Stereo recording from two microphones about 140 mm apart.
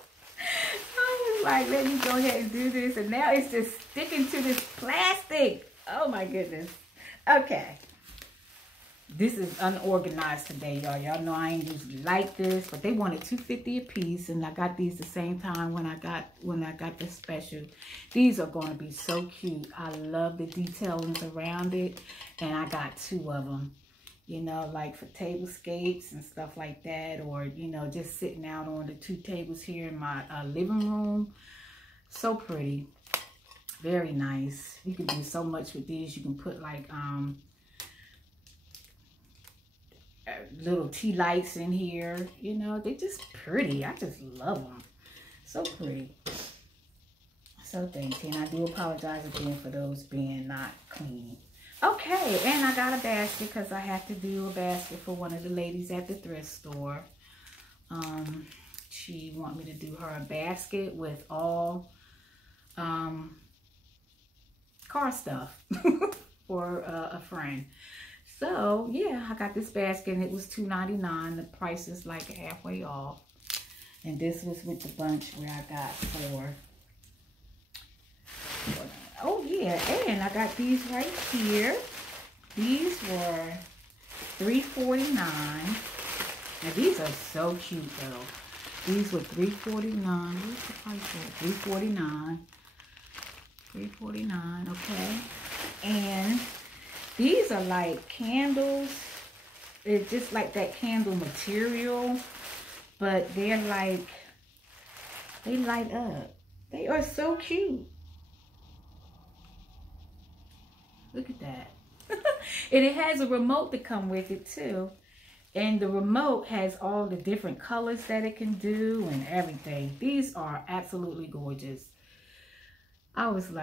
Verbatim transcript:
I was like, let me go ahead and do this. And now it's just sticking to this plastic. Oh my goodness. Okay. This is unorganized today, y'all. Y'all know I ain't usually like this, but they wanted two fifty a piece, and I got these the same time when I got when I got the special. These are going to be so cute. I love the detailings around it, and I got two of them. You know, like for tablescapes and stuff like that, or you know, just sitting out on the two tables here in my uh, living room. So pretty, very nice. You can do so much with these. You can put like um. little tea lights in here, you know, they just pretty. I just love them. So pretty. So thank you. And I do apologize again for those being not clean. Okay, and I got a basket because I have to do a basket for one of the ladies at the thrift store. Um, she want me to do her a basket with all um, car stuff for uh, a friend. So, yeah, I got this basket, and it was two ninety-nine. The price is like halfway off. And this was with the bunch where I got four. Oh, yeah, and I got these right here. These were three forty-nine. Now, these are so cute, though. These were three forty-nine. What's the price for three forty-nine? three forty-nine, okay. And these are like candles. It's just like that candle material, but they're like, they light up. They are so cute. Look at that. And it has a remote to come with it too. And the remote has all the different colors that it can do and everything. These are absolutely gorgeous. I was like,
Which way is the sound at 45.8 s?
50° right (ahead or behind).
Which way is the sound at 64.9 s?
Centre (ahead or behind).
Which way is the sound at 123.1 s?
Centre (ahead or behind).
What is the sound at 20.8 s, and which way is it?
Speech, centre (ahead or behind).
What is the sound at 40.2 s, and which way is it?
Speech, 5° right (ahead or behind).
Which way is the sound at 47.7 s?
25° right (ahead or behind).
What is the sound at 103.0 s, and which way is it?
Speech, 5° right (ahead or behind).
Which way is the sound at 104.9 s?
10° right (ahead or behind).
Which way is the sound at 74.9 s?
20° right (ahead or behind).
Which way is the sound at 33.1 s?
20° right (ahead or behind).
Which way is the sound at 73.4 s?
5° right (ahead or behind).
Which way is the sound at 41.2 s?
5° right (ahead or behind).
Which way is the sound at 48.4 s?
15° right (ahead or behind).